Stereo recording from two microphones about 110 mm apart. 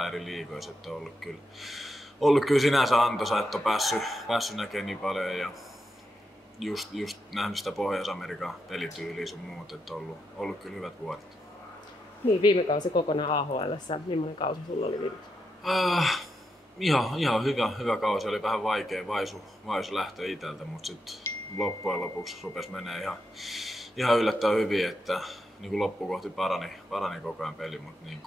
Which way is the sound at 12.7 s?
50° left (ahead or behind).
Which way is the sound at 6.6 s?
Centre (ahead or behind).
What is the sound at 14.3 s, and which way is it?
Speech, 55° left (ahead or behind).